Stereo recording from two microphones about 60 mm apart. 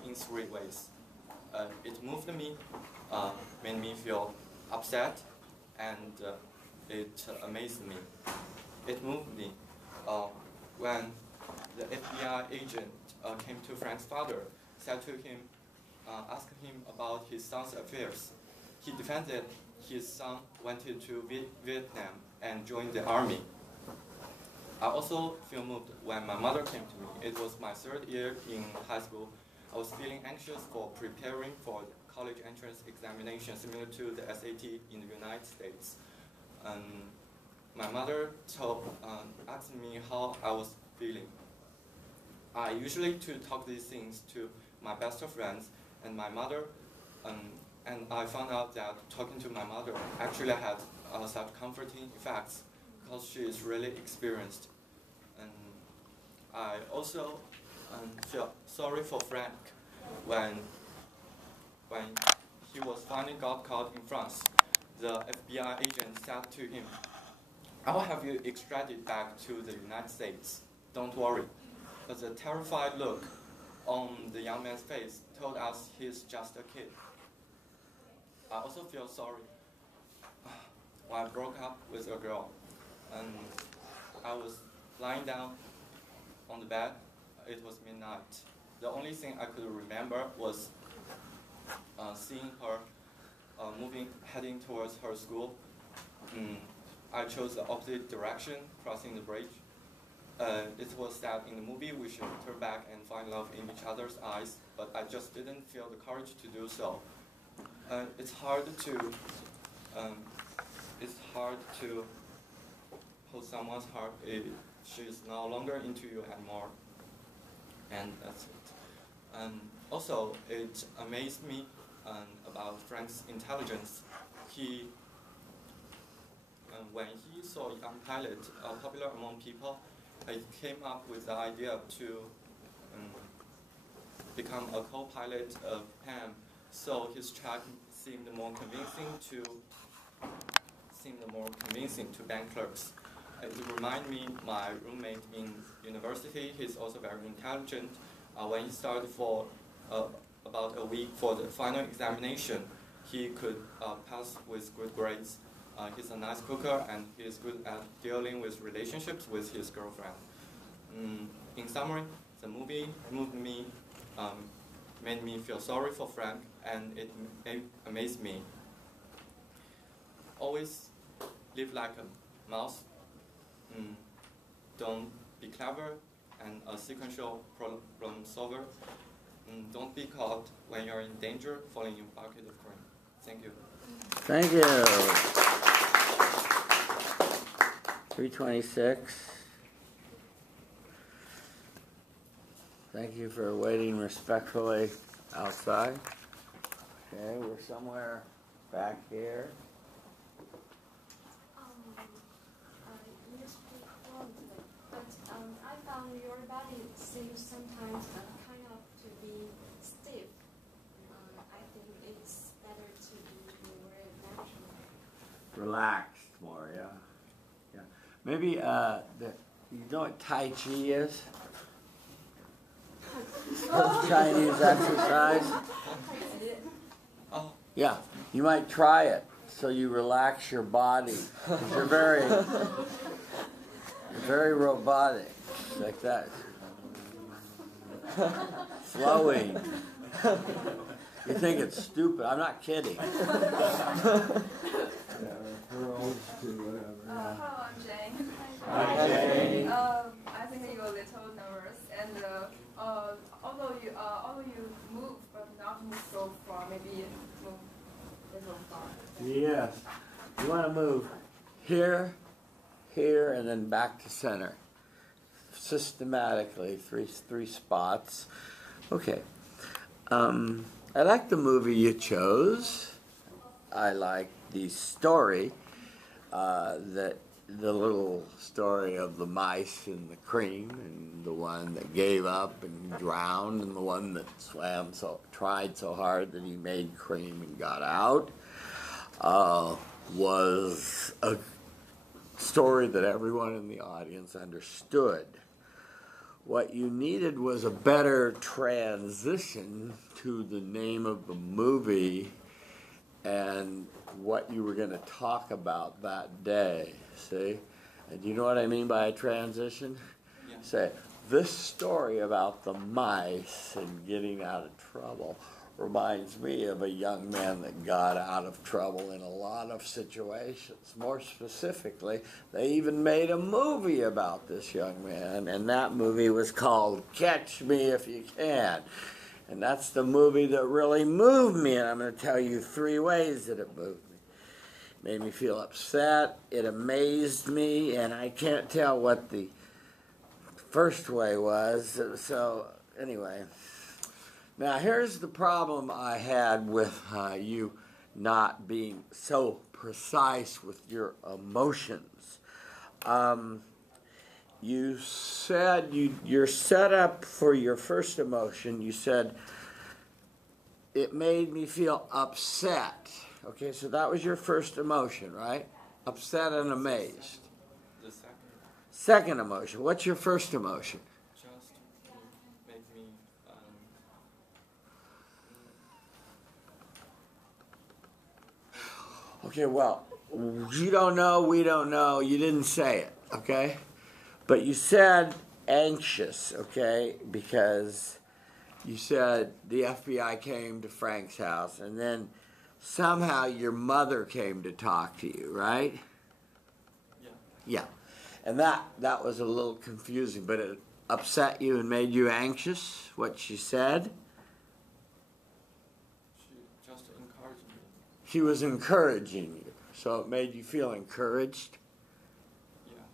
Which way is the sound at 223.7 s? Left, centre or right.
Right.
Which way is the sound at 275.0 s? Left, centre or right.
Centre.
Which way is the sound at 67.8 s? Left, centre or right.
Centre.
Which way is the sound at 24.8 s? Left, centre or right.
Centre.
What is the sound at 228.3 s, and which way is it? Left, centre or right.
Speech, centre.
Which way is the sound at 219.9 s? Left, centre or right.
Right.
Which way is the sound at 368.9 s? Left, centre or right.
Centre.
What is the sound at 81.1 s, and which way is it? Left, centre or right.
Speech, centre.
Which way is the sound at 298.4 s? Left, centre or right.
Centre.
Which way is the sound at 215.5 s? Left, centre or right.
Centre.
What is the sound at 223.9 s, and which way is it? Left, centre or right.
Speech, centre.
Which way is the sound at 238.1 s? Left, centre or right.
Right.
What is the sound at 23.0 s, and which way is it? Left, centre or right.
Speech, centre.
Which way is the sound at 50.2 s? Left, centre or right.
Centre.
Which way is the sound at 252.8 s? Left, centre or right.
Right.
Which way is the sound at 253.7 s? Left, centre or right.
Right.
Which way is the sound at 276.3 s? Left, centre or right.
Centre.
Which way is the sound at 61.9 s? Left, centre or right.
Centre.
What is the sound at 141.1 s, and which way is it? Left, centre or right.
Speech, centre.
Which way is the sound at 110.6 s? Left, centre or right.
Centre.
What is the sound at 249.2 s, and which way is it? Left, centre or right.
Music, right.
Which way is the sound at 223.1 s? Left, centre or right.
Right.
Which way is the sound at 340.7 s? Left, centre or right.
Centre.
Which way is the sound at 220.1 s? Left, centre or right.
Centre.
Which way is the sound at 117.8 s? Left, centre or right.
Centre.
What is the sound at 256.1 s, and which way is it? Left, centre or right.
Speech, centre.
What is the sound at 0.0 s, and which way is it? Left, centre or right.
A man's voice, centre.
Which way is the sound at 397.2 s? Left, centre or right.
Centre.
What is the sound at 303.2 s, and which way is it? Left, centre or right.
Speech, centre.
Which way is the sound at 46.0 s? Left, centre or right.
Centre.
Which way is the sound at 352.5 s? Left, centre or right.
Centre.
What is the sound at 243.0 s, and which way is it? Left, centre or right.
Speech, right.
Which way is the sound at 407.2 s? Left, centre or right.
Centre.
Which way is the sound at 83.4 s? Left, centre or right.
Centre.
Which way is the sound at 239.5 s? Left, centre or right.
Right.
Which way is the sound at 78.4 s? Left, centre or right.
Centre.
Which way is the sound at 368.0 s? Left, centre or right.
Centre.